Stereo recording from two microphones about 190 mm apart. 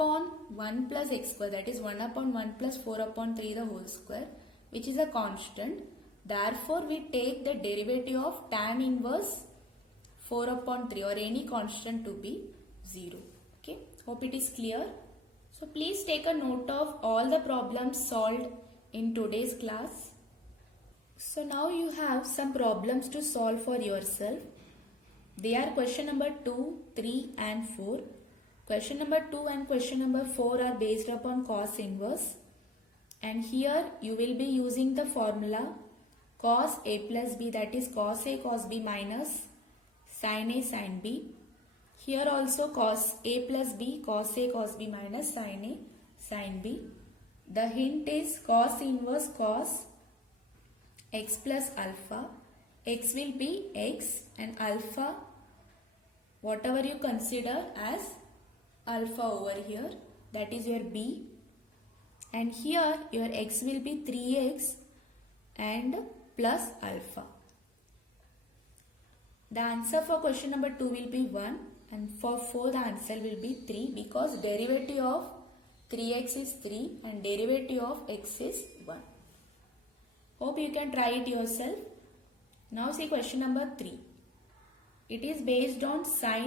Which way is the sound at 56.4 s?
40° left (ahead or behind).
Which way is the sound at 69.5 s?
40° left (ahead or behind).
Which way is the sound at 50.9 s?
40° left (ahead or behind).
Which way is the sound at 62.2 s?
40° left (ahead or behind).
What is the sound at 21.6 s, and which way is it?
A woman's voice, 40° left (ahead or behind).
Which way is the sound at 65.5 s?
40° left (ahead or behind).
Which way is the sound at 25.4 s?
40° left (ahead or behind).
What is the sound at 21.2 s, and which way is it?
A woman's voice, 40° left (ahead or behind).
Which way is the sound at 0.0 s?
25° left (ahead or behind).